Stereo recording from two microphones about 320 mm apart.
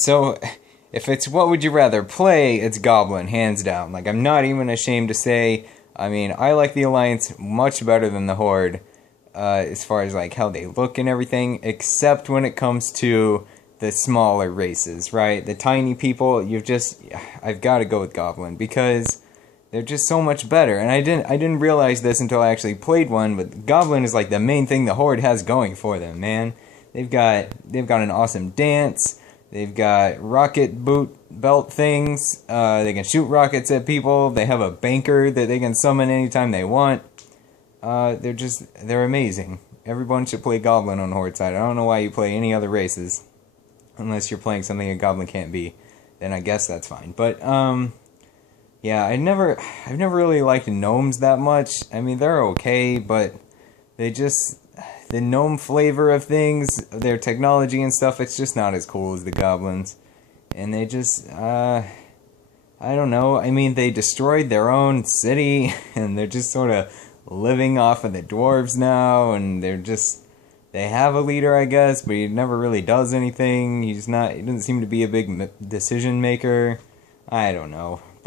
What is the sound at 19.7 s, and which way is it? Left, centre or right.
Speech, centre.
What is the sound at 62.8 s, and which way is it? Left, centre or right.
Speech, centre.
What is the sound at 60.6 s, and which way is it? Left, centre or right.
Speech, centre.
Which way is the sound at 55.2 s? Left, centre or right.
Centre.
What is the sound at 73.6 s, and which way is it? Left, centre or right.
Speech, left.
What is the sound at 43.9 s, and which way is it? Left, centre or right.
Speech, centre.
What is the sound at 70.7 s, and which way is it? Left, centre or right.
Speech, centre.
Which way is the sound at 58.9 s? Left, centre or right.
Left.